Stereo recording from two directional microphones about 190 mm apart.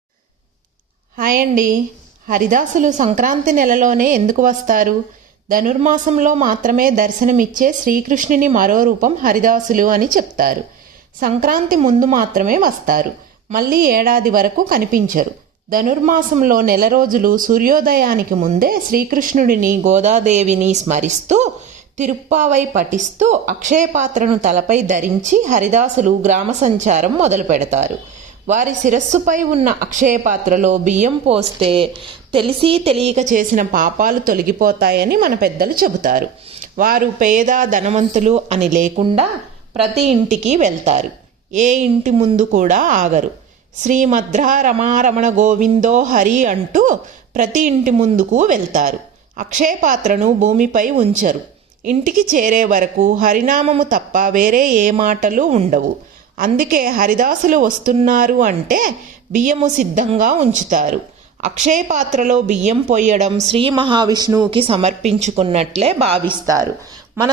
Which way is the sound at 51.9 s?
45° right (ahead or behind).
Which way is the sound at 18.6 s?
50° right (ahead or behind).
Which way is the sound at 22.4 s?
40° right (ahead or behind).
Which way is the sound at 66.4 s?
20° right (ahead or behind).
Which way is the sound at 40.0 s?
40° right (ahead or behind).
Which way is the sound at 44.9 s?
40° right (ahead or behind).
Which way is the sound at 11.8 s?
35° right (ahead or behind).